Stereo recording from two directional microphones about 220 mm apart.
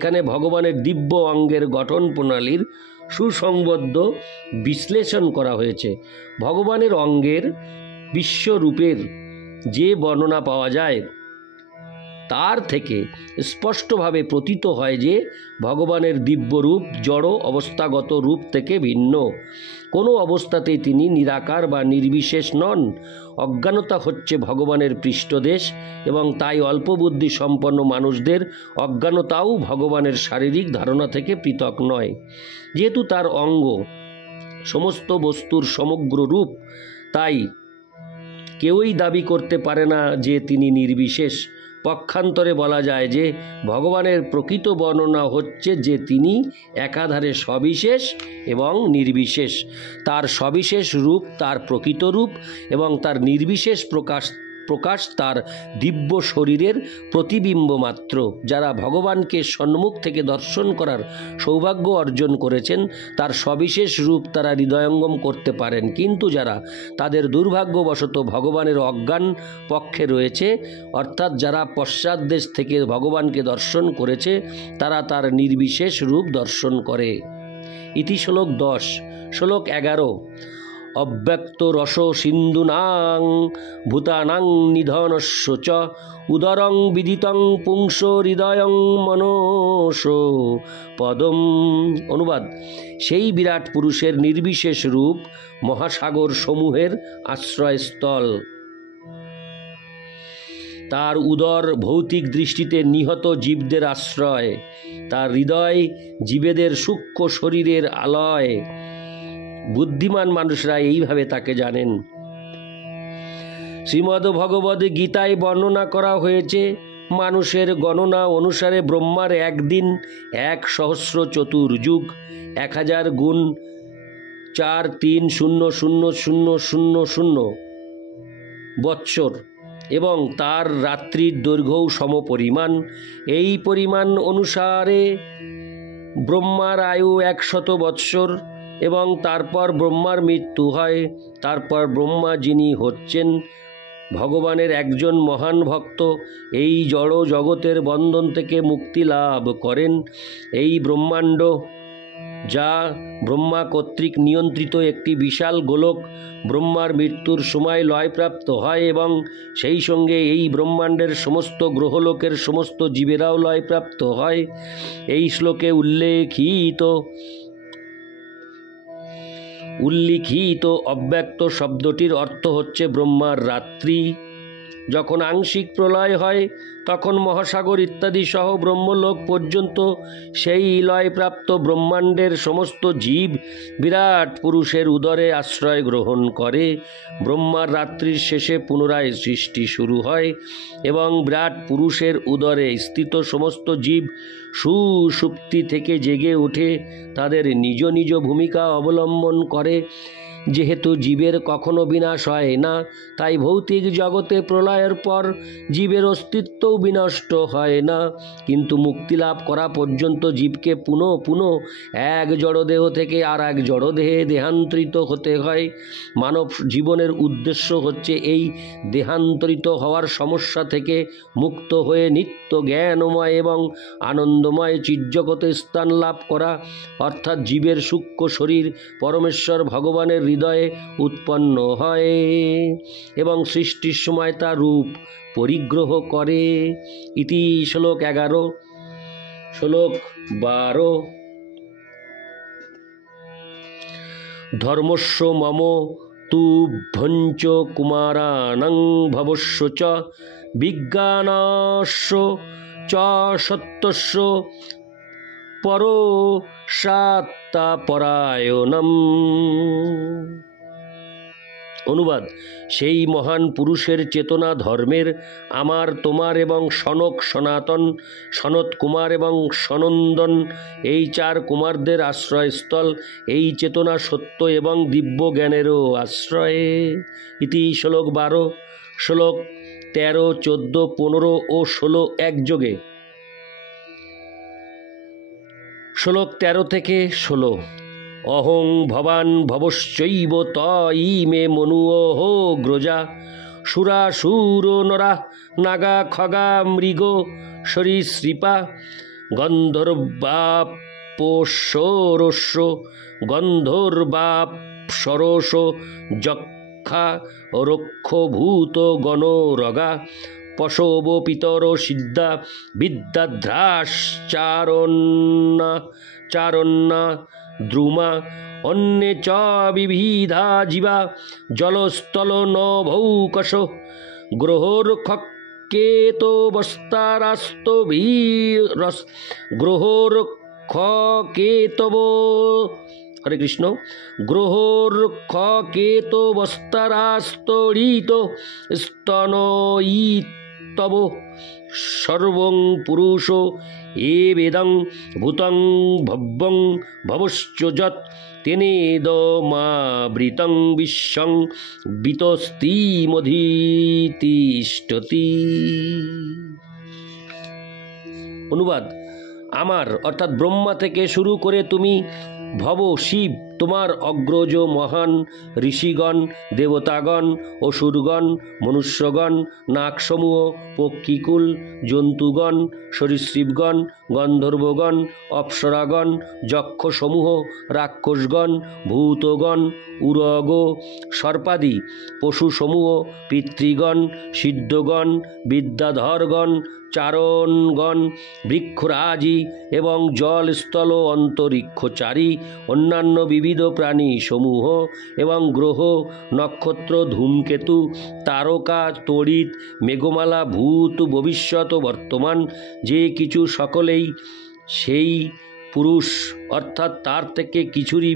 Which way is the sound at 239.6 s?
55° right (ahead or behind).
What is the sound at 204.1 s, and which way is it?
Speech, 50° right (ahead or behind).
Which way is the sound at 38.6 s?
50° right (ahead or behind).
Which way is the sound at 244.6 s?
50° right (ahead or behind).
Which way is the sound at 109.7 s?
50° right (ahead or behind).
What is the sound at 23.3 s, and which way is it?
A man's voice, 50° right (ahead or behind).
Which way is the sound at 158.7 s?
50° right (ahead or behind).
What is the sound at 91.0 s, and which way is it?
Speech, 50° right (ahead or behind).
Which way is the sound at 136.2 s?
50° right (ahead or behind).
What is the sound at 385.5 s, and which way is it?
Music, 50° right (ahead or behind).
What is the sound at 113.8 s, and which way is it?
Speech, 50° right (ahead or behind).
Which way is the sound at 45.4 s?
50° right (ahead or behind).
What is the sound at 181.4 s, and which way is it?
Speech, 50° right (ahead or behind).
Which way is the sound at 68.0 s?
50° right (ahead or behind).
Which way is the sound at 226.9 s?
50° right (ahead or behind).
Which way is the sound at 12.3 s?
50° right (ahead or behind).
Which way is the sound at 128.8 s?
50° right (ahead or behind).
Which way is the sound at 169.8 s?
50° right (ahead or behind).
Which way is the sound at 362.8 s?
50° right (ahead or behind).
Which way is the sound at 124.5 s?
50° right (ahead or behind).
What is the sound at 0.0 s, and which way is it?
Speech, 50° right (ahead or behind).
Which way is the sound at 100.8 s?
50° right (ahead or behind).